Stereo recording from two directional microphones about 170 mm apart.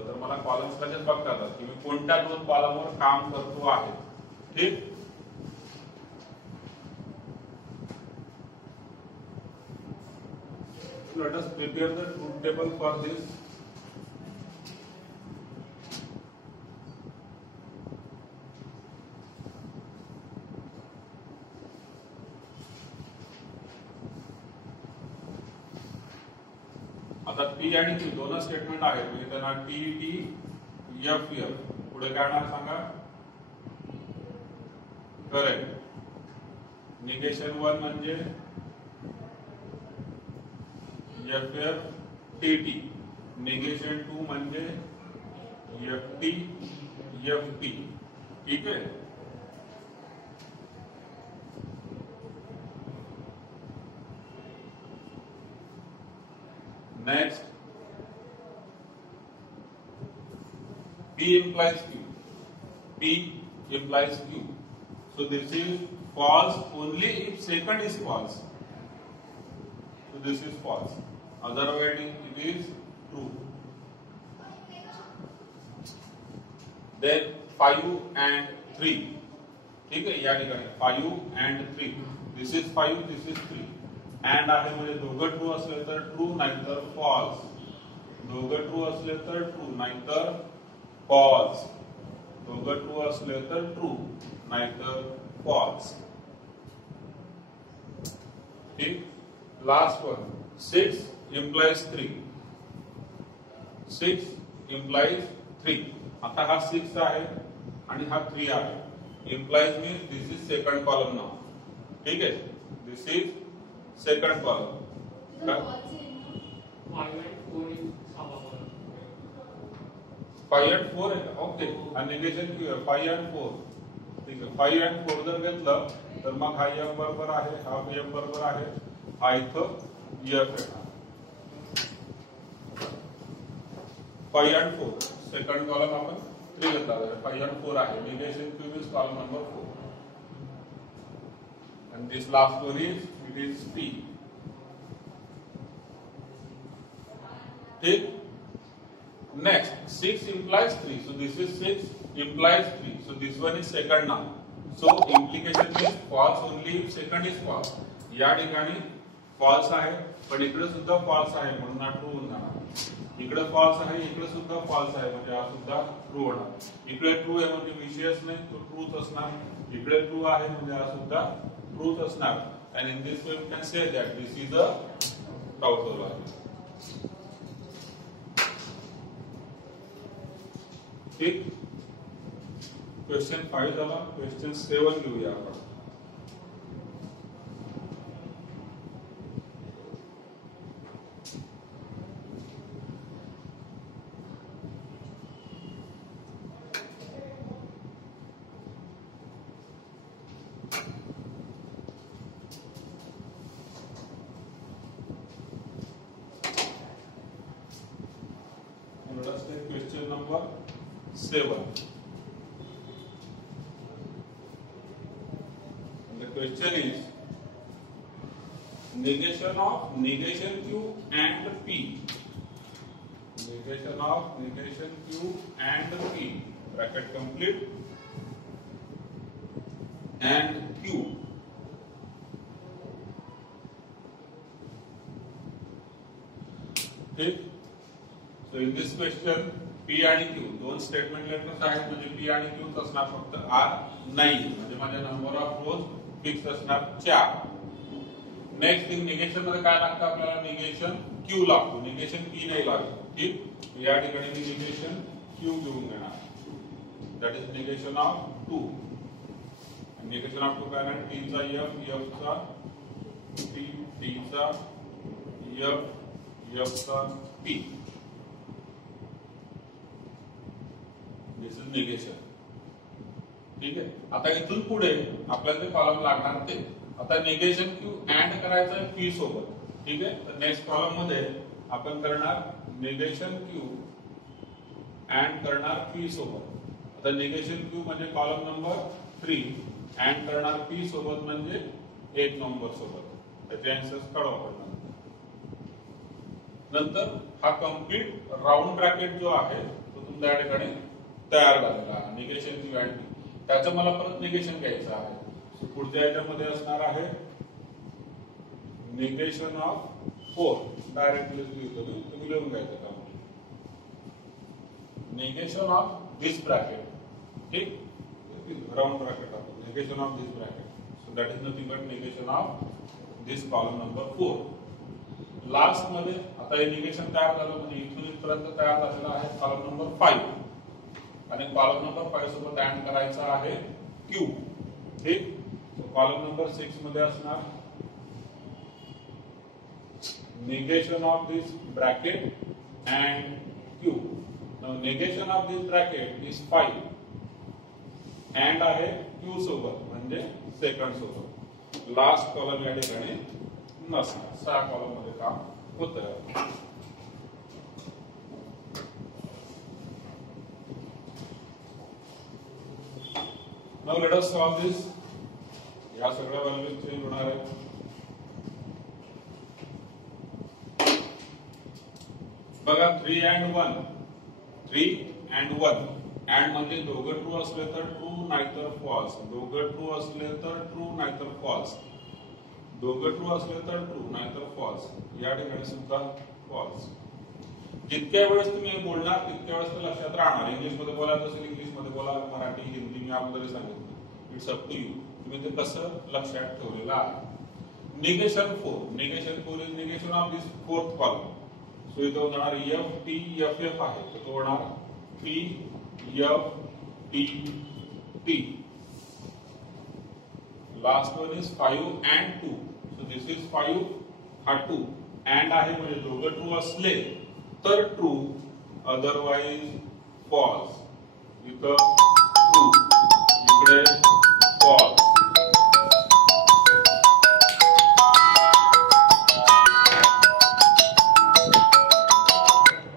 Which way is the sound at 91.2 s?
20° left (ahead or behind).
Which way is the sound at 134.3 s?
20° left (ahead or behind).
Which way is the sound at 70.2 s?
15° left (ahead or behind).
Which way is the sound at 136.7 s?
20° left (ahead or behind).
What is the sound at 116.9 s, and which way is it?
A man's voice, 20° left (ahead or behind).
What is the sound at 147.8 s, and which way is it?
A man's voice, 15° left (ahead or behind).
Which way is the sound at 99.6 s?
20° left (ahead or behind).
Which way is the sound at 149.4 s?
15° left (ahead or behind).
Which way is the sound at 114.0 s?
20° left (ahead or behind).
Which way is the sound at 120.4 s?
20° left (ahead or behind).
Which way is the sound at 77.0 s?
15° left (ahead or behind).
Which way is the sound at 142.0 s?
20° left (ahead or behind).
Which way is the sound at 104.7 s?
15° left (ahead or behind).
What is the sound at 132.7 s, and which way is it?
Sliding door, 20° left (ahead or behind).